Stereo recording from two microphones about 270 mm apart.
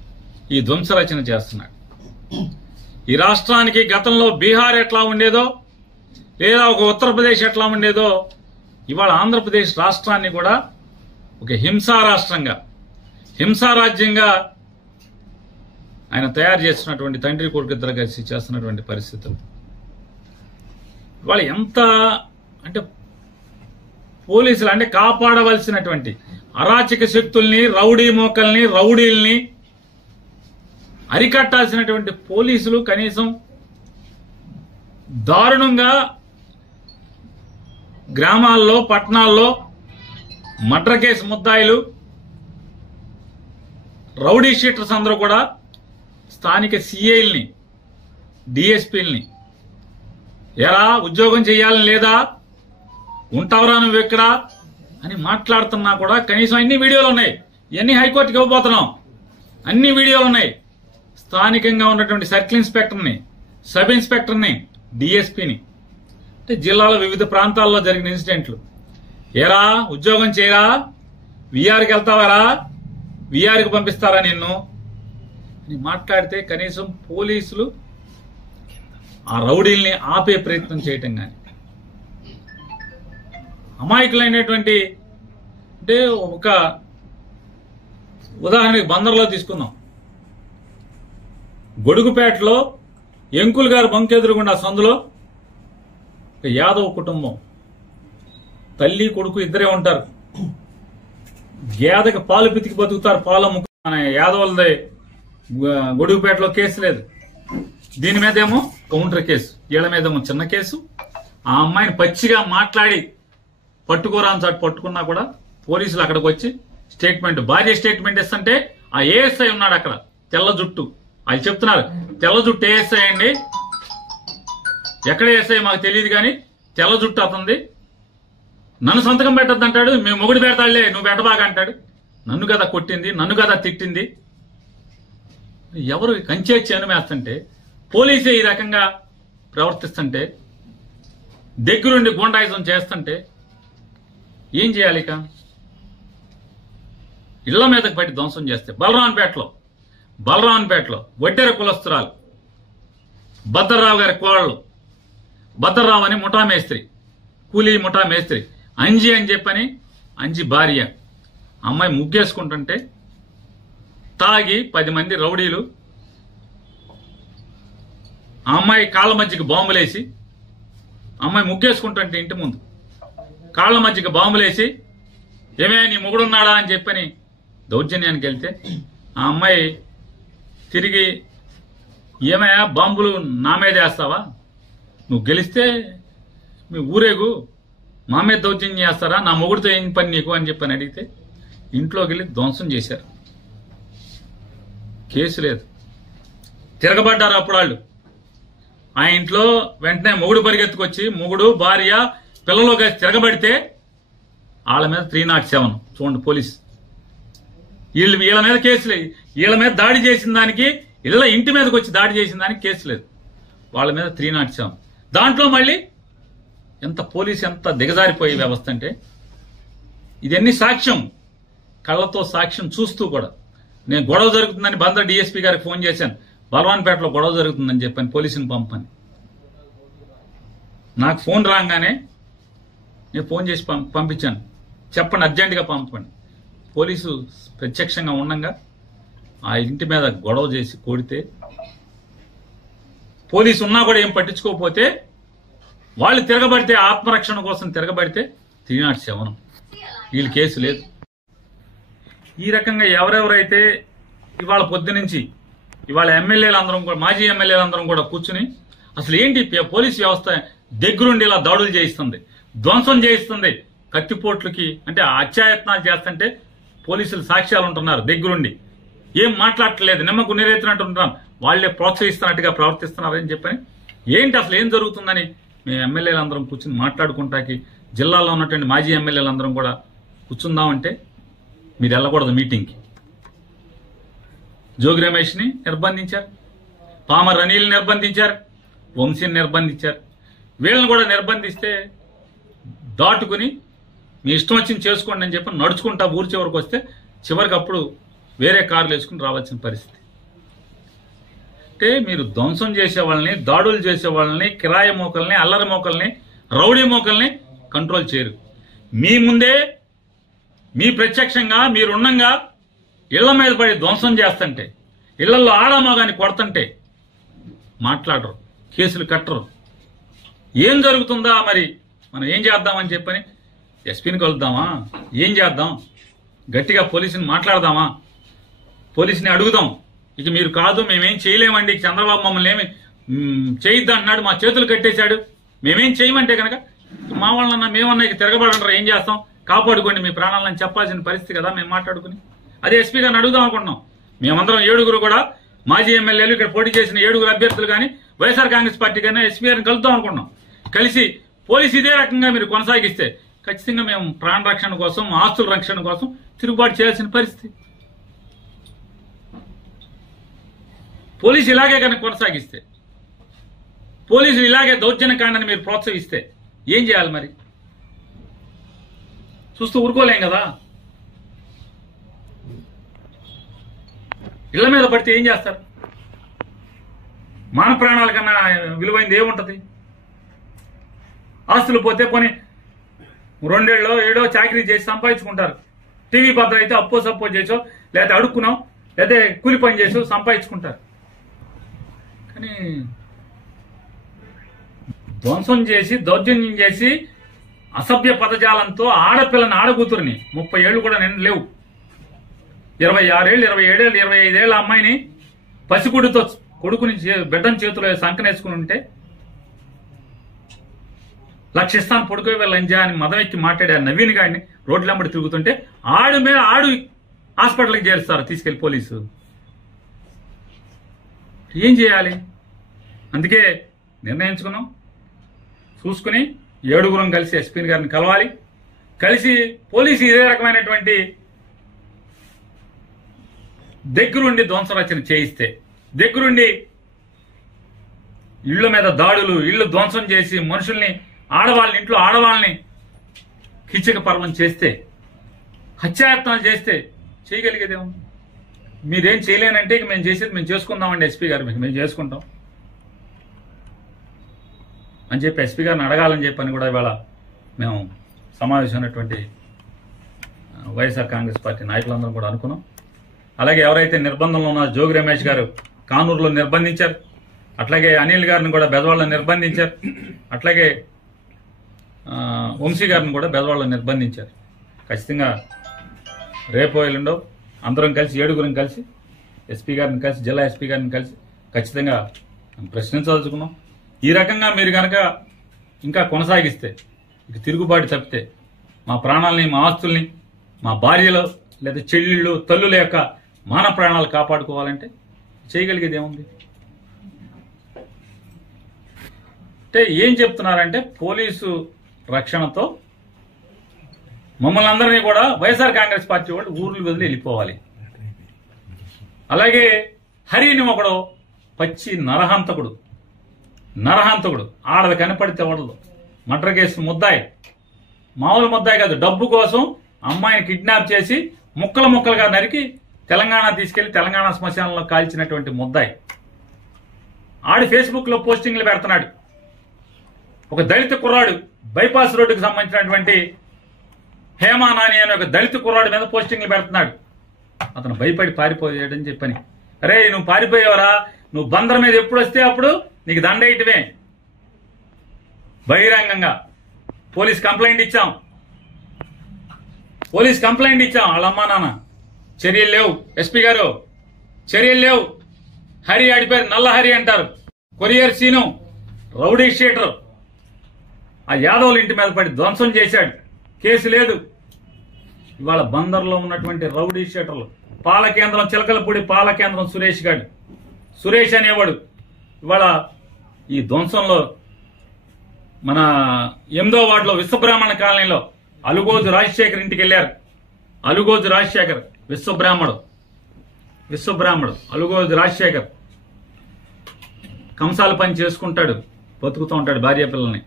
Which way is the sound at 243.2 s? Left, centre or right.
Centre.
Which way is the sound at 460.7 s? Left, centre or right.
Centre.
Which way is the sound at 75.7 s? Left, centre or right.
Centre.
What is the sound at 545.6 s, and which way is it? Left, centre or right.
A man's voice, centre.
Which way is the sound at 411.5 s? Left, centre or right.
Centre.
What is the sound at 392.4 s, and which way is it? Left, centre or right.
A man's voice, centre.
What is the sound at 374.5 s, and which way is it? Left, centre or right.
A man's voice, centre.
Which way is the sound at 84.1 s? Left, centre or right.
Centre.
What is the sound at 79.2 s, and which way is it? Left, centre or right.
A man's voice, centre.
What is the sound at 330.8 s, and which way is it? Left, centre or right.
A man's voice, centre.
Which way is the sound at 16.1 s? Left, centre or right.
Centre.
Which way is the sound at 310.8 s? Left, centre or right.
Centre.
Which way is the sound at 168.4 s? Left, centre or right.
Centre.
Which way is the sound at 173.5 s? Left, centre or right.
Centre.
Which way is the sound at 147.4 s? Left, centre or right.
Centre.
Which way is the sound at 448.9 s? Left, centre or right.
Centre.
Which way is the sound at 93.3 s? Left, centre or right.
Centre.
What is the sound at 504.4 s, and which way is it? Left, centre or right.
A man's voice, centre.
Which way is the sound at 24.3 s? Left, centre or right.
Centre.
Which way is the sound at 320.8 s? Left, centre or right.
Centre.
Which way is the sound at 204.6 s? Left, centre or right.
Centre.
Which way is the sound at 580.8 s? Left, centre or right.
Centre.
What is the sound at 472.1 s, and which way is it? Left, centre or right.
A man's voice, centre.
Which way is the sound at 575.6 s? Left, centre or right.
Centre.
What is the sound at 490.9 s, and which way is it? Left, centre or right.
Speech, centre.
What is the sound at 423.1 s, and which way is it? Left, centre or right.
A man's voice, centre.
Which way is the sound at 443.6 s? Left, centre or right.
Centre.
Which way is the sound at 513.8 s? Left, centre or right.
Centre.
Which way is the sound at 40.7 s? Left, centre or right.
Centre.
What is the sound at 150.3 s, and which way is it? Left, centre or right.
A man's voice, centre.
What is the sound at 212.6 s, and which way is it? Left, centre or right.
A man's voice, centre.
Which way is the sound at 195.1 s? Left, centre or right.
Centre.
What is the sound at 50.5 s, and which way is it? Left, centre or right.
A man's voice, centre.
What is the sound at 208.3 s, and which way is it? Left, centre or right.
A man's voice, centre.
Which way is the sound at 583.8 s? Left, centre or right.
Centre.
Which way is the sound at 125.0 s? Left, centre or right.
Centre.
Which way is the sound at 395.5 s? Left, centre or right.
Centre.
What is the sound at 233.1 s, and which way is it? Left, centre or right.
A man's voice, centre.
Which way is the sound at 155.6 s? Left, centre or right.
Centre.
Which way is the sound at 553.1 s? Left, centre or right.
Centre.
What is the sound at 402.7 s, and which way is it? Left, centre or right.
A man's voice, centre.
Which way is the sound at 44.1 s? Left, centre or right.
Centre.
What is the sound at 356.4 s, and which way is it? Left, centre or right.
A man's voice, centre.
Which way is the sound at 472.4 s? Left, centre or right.
Centre.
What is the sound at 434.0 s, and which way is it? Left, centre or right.
A man's voice, centre.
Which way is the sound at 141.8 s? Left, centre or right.
Centre.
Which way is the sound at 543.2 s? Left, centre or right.
Centre.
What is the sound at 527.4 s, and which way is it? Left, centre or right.
A man's voice, centre.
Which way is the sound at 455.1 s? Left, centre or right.
Centre.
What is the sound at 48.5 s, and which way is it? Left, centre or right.
A man's voice, centre.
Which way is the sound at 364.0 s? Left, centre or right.
Centre.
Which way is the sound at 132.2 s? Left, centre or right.
Centre.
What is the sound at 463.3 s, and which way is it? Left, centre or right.
A man's voice, centre.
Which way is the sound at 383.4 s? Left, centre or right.
Centre.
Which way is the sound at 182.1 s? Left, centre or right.
Centre.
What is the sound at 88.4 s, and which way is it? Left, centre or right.
A man's voice, centre.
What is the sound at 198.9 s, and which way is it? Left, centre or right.
A man's voice, centre.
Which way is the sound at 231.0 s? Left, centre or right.
Centre.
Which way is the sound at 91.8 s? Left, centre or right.
Centre.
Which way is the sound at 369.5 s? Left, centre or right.
Centre.